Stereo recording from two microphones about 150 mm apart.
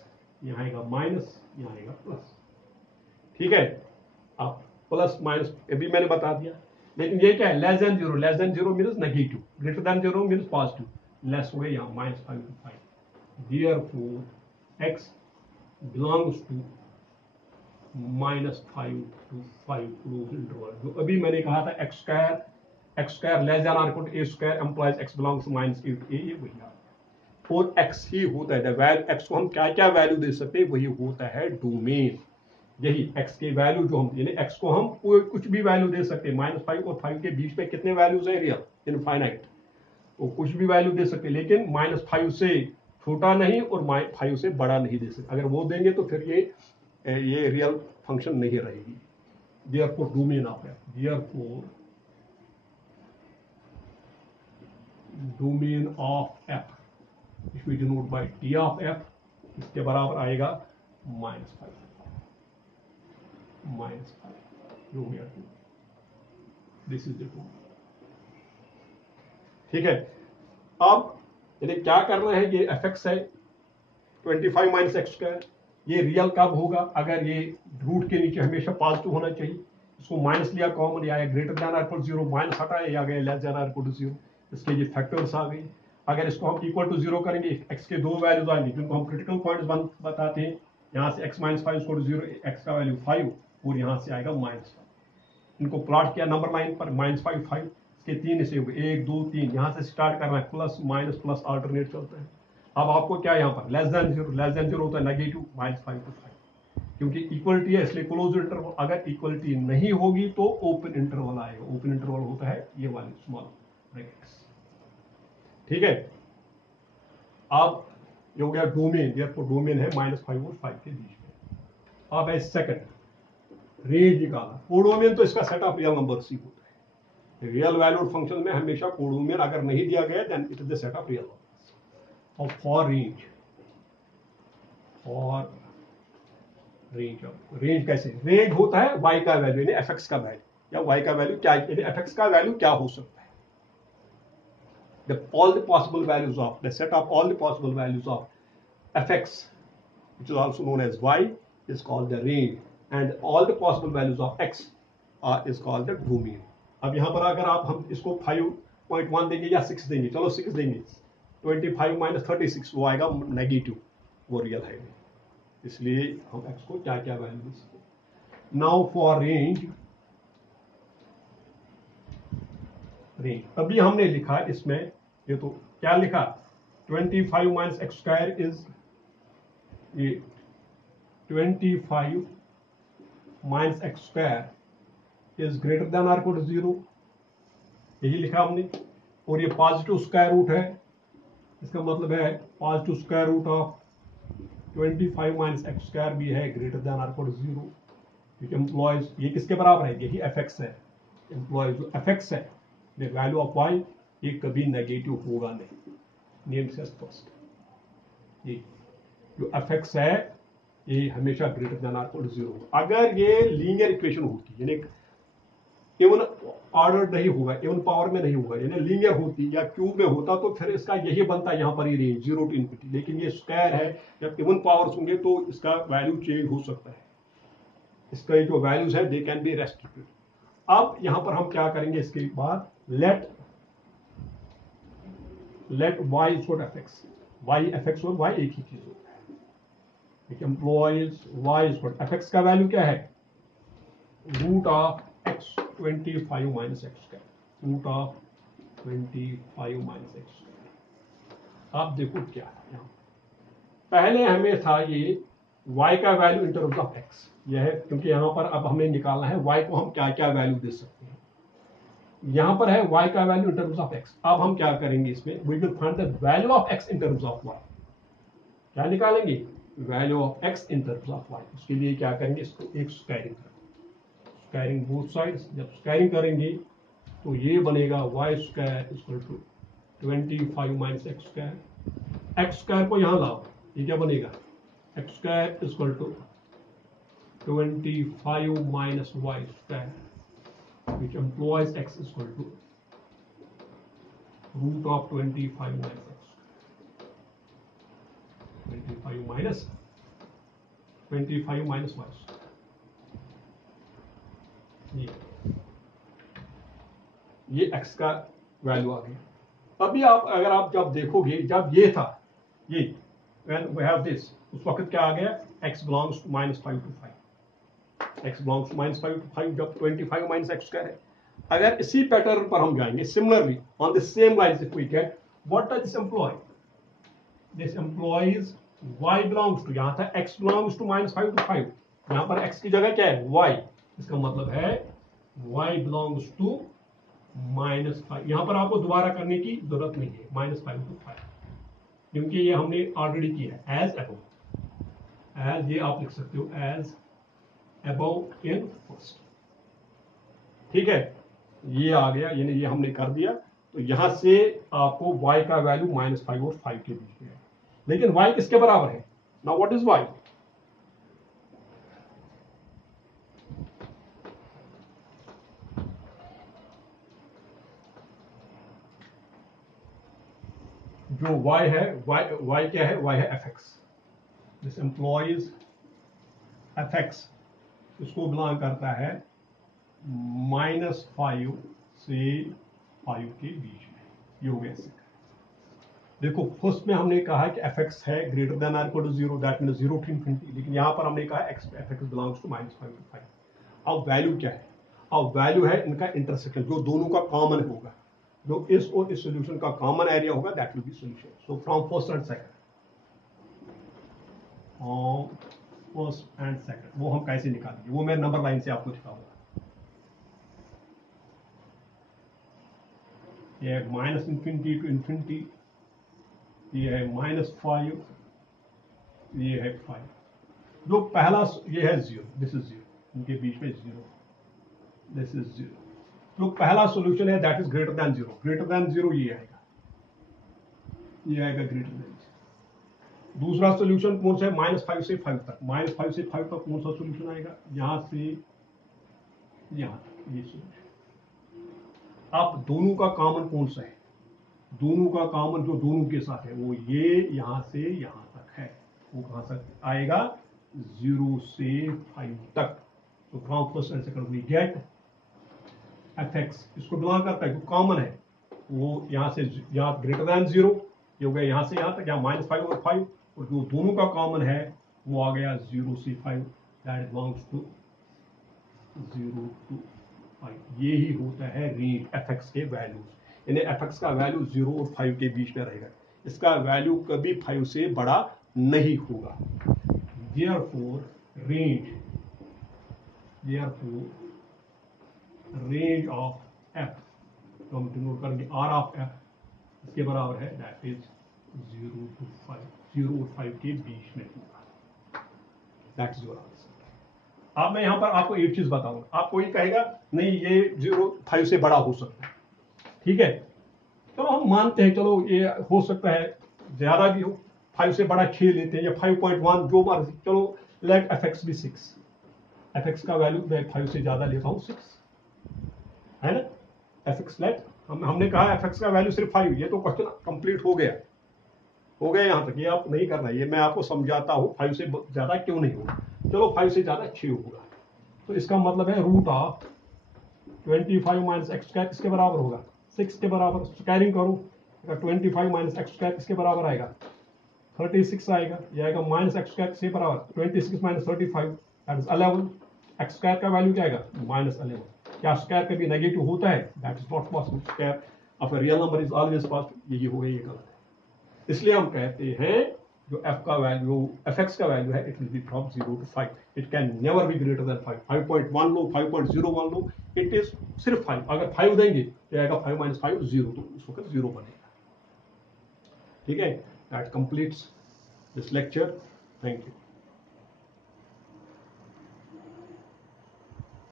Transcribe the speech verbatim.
यहाँ आएगा माइनस, यहाँ आएगा प्लस। ठीक है, अब प्लस माइनस अभी मैंने बता दिया, लेकिन ये क्या है, less than zero, less than zero means negative, greater than zero means positive, less हो गया यहाँ minus five to five. Therefore x belongs to minus five to five close interval. जो अभी मैंने कहा था x square x square less than और equal to A square employees x belongs to minus A to ए, ये वही है। और एक्स ही होता है वैल्यू, एक्स को हम क्या क्या वैल्यू दे सकते हैं, वही होता है डोमेन। यही एक्स के वैल्यू जो हम, यानी एक्स को हम कुछ भी वैल्यू दे सकते हैं। माइनस फाइव और फाइव के बीच में कितने वैल्यूज हैं रियल, इनफाइनाइट, वो कुछ भी वैल्यू दे सकते हैं, लेकिन माइनस फाइव से छोटा नहीं और फाइव से बड़ा नहीं दे सकते। अगर वो देंगे तो फिर ये ये रियल फंक्शन नहीं रहेगी। Therefore domain of F, therefore domain of F which we denote by t of f, इसके बराबर आएगा माइनस फाइव माइनस फाइव जो हो गया to, this is the two. ठीक है, अब यानी क्या करना है, ये एफ एक्स है twenty five minus x square, ये रियल कब होगा, अगर ये रूट के नीचे हमेशा पॉजिटिव होना चाहिए। इसको माइनस लिया कॉमन, या ग्रेटर देन और इक्वल जीरो, माइनस हटाया या गया लेस देन और इक्वल टू जीरो, इसके ये फैक्टर्स आ गए। अगर इसको हम इक्वल टू जीरो करेंगे, एक्स के दो वैल्यूज आएंगे जिनको हम क्रिटिकल पॉइंट्स बताते हैं। यहाँ से x minus five equal to zero, x का वैल्यू फाइव और यहाँ से आएगा माइनस फाइव। इनको प्लॉट किया नंबर लाइन पर, माइनस फाइव फाइव, इसके तीन हिस्से हो गए, एक दो तीन, यहाँ से स्टार्ट करना है, प्लस माइनस प्लस अल्टरनेट चलता है। अब आपको क्या यहाँ पर less than zero, less than zero होता है negative, minus five to five, क्योंकि इक्वलिटी है इसलिए क्लोज इंटरवल। अगर इक्वलिटी नहीं होगी तो ओपन इंटरवल आएगा, ओपन इंटरवल होता है ये वाले स्मॉल ब्रैकेट्स। ठीक है, अब ये हो गया डोमेन, देयरफॉर डोमेन है माइनस फाइव और फाइव के बीच में। अब है सेकंड रेंज निकाला, कोडोमेन तो इसका सेट ऑफ रियल नंबर्स ही होता है। रियल वैल्यूड फंक्शन में हमेशा कोडोमेन अगर नहीं दिया गया then it is the set of real numbers. और for range, for range range कैसे, रेंज होता है y का वैल्यू यानी एफ एक्स का वैल्यू, या y का वैल्यू क्या, यानी एफ एक्स का वैल्यू क्या हो सकता है, The, all the possible values of the set of all the possible values of f(x), which is also known as y, is called the range, and all the possible values of x uh, is called the domain. अब यहाँ पर अगर आप हम इसको five point one देंगे या six देंगे, चलो सिक्स देंगे, twenty five minus thirty six वो आएगा नेगेटिव, वो रियल है, इसलिए हम x को क्या क्या वैल्यू दे सकते हैं। नाउ फॉर रेंज अभी हमने लिखा इसमें, ये तो क्या लिखा, twenty five minus x square is ये twenty five minus x square is greater than are equal to zero, यही लिखा हमने। और ये पॉजिटिव स्क्वायर रूट है, इसका मतलब है positive square root of twenty five minus x square भी है greater than are equal to zero, क्योंकि एम्प्लॉयज ये किसके बराबर है, यही एफ एक्स है। एम्प्लॉयज जो एफ एक्स है द वैल्यू ऑफ वाई, ये कभी नेगेटिव होगा नहीं, नेम सेज फर्स्ट। ये जो एफ एक्स है ये हमेशा greater than are equal to zero. अगर ये लीनियर इक्वेशन होती, यानी इवन ऑर्डर नहीं होगा, इवन पावर में नहीं होगा, यानी लीनियर होती या क्यूब में होता, तो फिर इसका यही बनता यहाँ पर ही रेंज जीरो टू इनफिनिटी। लेकिन ये स्क्वायर है, जब इवन पावर्स होंगे तो इसका वैल्यू चेंज हो सकता है, इसका जो वैल्यूज है दे कैन बी रेस्ट्रिक्टेड। अब यहां पर हम क्या करेंगे, इसके बाद late late Y equal F x, Y F x और वाई एक ही चीज होता है। Employees Y equal F x का वैल्यू क्या है, root of x twenty five minus x square, root of twenty five minus x square. आप देखो क्या है, पहले हमें था ये y का value in terms of x, यह है, क्योंकि यहां पर अब हमें निकालना है y को हम क्या क्या वैल्यू दे सकते हैं। यहां पर है y का value in terms of x। अब हम क्या करेंगे इसमें, we will find the value of x in terms of y। क्या निकालेंगे, value of x in terms of y। उसके लिए क्या करेंगे, इसको एक स्क्वायरिंग करेंगे, स्क्वायरिंग बोथ साइड्स। जब स्क्वायरिंग करेंगे तो ये बनेगा y square equal to twenty five minus x square. X square को यहां लाओ, ये क्या बनेगा, x square equal to twenty five minus Y square, which implies x is equal to root of twenty-five minus x, twenty-five minus twenty-five minus five. ये ये x का value आ गया। अभी आप अगर आप जब देखोगे, जब ये था ये when we have this, उस वक्त क्या आ गया, x belongs to minus five to five, x belongs to minus five to five, जब twenty-five minus x square है। अगर इसी पैटर्न पर हम जाएंगे, similarly on the same lines if we get, what does this employ? This employs y belongs to, यहाँ था x belongs to minus five to five, यहाँ पर x की जगह क्या है, y, इसका मतलब है y belongs to minus five। यहाँ पर आपको दोबारा करने की जरूरत नहीं है, minus five to five, क्योंकि ये हमने ऑलरेडी किया है as above, as ये आप लिख सकते हो as above in first, ठीक है, ये आ गया, यानी ये हमने कर दिया। तो यहां से आपको y का वैल्यू माइनस फाइव और फाइव के बीच में है, लेकिन y किसके बराबर है, नाउ व्हाट इज y, जो y है, y, y क्या है, y है fx, दिस एम्प्लॉइज fx, इसको बिलोंग करता है माइनस फाइव से फाइव के बीच में, ये हो गया। देखो फर्स्ट में हमने कहा कि fx है greater than are equal to zero, that means zero to infinity, लेकिन यहां पर हमने कहा x fx belongs to minus five to five. अब वैल्यू क्या है, अब वैल्यू है इनका इंटरसेक्शन, जो दोनों का कॉमन होगा, जो इस और इस सॉल्यूशन का कॉमन एरिया होगा, that will be solution. So from first and second, from first and second, वो हम कैसे निकालेंगे, वो मैं नंबर लाइन से आपको दिखाऊंगा। ये है माइनस इंफिनिटी टू इंफिनिटी, ये है माइनस फाइव, ये है फाइव, जो पहला ये है जीरो, दिस इज जीरो, इनके बीच में जीरो, दिस इज जीरो, जो पहला सॉल्यूशन है that is greater than zero, greater than zero ये आएगा, ये आएगा ग्रेटर देन जीरो। दूसरा सॉल्यूशन कौन सा है, माइनस फाइव से फाइव तक, माइनस फाइव से फाइव तक कौन सा सॉल्यूशन आएगा, यहां से यहां तक, ये सॉल्यूशन। अब दोनों का कॉमन कौन सा है, दोनों का कॉमन जो दोनों के साथ है वो ये यहां से यहां तक है, वो कहां तक आएगा, जीरो से फाइव तक। तो from first and second we get fx, इसको बिलोंग करता है, कॉमन है, वो यहां से यहां ग्रेटर देन जीरो, ये हो गया यहां से यहां तक, यहाँ माइनस फाइव और फाइव, और जो दोनों का कॉमन है वो आ गया जीरो से five, that belongs to zero to five. ये ही होता है रेंज fx के वैल्यूज, यानी fx का वैल्यू जीरो और फाइव के बीच में रहेगा, इसका वैल्यू कभी फाइव से बड़ा नहीं होगा। Therefore range therefore range of f, तो हम डिनोट करेंगे r ऑफ f, इसके बराबर है that is zero to five, zero और फाइव के बीच में होगा, दैट इज योर आंसर। अब मैं यहां पर आपको एक चीज बताऊंगा, आप कोई कहेगा नहीं ये जीरो फाइव से बड़ा हो सकता है, ठीक है, चलो हम मानते हैं, चलो ये हो सकता है ज्यादा भी हो, फाइव से बड़ा छह लेते हैं या फाइव पॉइंट वन, जो मर्जी, चलो लेट fx भी सिक्स, fx का वैल्यू मैं फाइव से ज्यादा लेता हूं सिक्स, है ना, fx लेट हम हमने कहा fx का वैल्यू सिर्फ फाइव, ये तो क्वेश्चन कंप्लीट हो गया हो गया यहां तक, ये आप नहीं करना, ये मैं आपको समझाता हूं फाइव से ज्यादा क्यों नहीं होगा। चलो फाइव से ज्यादा छह होगा, तो इसका मतलब है root of twenty five minus x square किसके बराबर होगा, सिक्स के बराबर। स्क्वायरिंग करूं, twenty five minus x square किसके बराबर आएगा, थर्टी सिक्स आएगा, ये आएगा माइनस एक्स स्क्वायर किसके बराबर, twenty six minus thirty five that is eleven, x square का वैल्यू क्या आएगा, माइनस इलेवन। क्या स्क्वायर कभी नेगेटिव होता है, that is not possible, square of a real number is always positive, यही हो गया, ये गलत है। इसलिए हम कहते हैं जो f का वैल्यू fx का वैल्यू है it will be from zero to five, it can never be greater than five, five point one low, five point zero one low, it is सिर्फ फाइव। अगर फाइव देंगे तो आएगा five minus five zero, तो उस वक्त zero बनेगा, ठीक है। That completes this lecture, thank you.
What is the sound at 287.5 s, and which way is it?
Speech, 15° left (ahead or behind).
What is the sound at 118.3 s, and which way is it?
A man's voice, 20° left (ahead or behind).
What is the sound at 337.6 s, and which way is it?
A man's voice, 10° left (ahead or behind).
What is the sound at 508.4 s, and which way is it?
Speech, 25° left (ahead or behind).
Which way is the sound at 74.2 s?
20° left (ahead or behind).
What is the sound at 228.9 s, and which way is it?
Speech, 35° left (ahead or behind).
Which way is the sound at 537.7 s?
15° left (ahead or behind).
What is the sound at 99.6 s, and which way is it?
Speech, centre (ahead or behind).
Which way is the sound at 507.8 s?
Centre (ahead or behind).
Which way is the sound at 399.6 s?
20° left (ahead or behind).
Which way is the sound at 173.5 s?
20° left (ahead or behind).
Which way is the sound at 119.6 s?
25° left (ahead or behind).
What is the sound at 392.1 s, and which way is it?
Speech, centre (ahead or behind).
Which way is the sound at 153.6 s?
15° left (ahead or behind).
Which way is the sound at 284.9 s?
20° left (ahead or behind).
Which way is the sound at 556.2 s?
10° left (ahead or behind).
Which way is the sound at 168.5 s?
15° left (ahead or behind).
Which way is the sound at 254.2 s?
15° left (ahead or behind).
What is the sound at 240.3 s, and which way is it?
Speech, 20° left (ahead or behind).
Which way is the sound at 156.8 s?
10° left (ahead or behind).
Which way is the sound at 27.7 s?
20° left (ahead or behind).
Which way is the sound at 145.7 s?
25° left (ahead or behind).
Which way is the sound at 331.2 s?
5° left (ahead or behind).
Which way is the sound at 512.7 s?
20° left (ahead or behind).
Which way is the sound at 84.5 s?
5° left (ahead or behind).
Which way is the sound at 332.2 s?
20° left (ahead or behind).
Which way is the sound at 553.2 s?
10° left (ahead or behind).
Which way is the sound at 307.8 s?
15° left (ahead or behind).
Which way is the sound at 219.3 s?
35° left (ahead or behind).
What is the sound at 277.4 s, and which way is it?
Speech, 20° left (ahead or behind).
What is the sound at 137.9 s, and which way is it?
A man's voice, 20° left (ahead or behind).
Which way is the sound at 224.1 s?
40° left (ahead or behind).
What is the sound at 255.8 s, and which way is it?
A man's voice, 15° left (ahead or behind).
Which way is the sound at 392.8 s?
20° left (ahead or behind).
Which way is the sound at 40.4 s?
10° left (ahead or behind).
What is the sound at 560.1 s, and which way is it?
A man's voice, 20° left (ahead or behind).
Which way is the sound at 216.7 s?
15° left (ahead or behind).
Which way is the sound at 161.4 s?
15° left (ahead or behind).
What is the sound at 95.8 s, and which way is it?
Speech, 5° left (ahead or behind).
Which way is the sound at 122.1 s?
20° left (ahead or behind).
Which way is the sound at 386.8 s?
15° left (ahead or behind).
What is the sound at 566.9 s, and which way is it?
Speech, 30° left (ahead or behind).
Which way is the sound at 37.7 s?
20° left (ahead or behind).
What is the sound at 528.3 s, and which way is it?
Speech, 20° left (ahead or behind).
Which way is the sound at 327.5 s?
15° left (ahead or behind).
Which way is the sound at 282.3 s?
15° left (ahead or behind).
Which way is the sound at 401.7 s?
10° left (ahead or behind).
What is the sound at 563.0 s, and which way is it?
Speech, 30° left (ahead or behind).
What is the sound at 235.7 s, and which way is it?
Speech, 20° left (ahead or behind).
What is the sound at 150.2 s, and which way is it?
A man's voice, 25° left (ahead or behind).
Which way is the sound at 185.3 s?
20° left (ahead or behind).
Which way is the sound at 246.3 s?
15° left (ahead or behind).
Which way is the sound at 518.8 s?
15° left (ahead or behind).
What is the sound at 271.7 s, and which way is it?
Speech, 30° left (ahead or behind).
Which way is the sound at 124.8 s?
25° left (ahead or behind).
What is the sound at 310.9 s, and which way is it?
Speech, 20° left (ahead or behind).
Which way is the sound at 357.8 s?
15° left (ahead or behind).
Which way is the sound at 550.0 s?
35° left (ahead or behind).